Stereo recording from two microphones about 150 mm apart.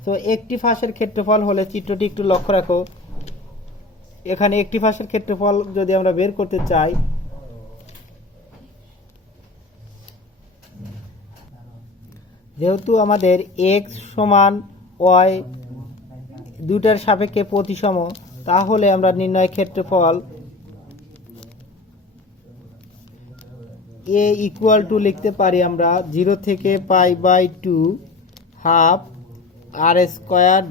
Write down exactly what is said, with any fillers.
তো একটি ফাঁসের ক্ষেত্রফল হলে চিত্রটি একটু লক্ষ্য রাখো। এখানে একটি ফাঁসের ক্ষেত্রফল যদি আমরা বের করতে চাই, যেহেতু আমাদের এক্স সমান ওয়াই দুটার সাপেক্ষে প্রতিসম, তাহলে আমরা নির্ণয় ক্ষেত্রফল এ ইকুয়াল টু লিখতে পারি আমরা জিরো থেকে pi by to half R square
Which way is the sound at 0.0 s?
60° left (ahead or behind).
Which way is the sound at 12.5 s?
40° left (ahead or behind).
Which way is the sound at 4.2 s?
50° left (ahead or behind).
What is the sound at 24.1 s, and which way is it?
Speech, 60° left (ahead or behind).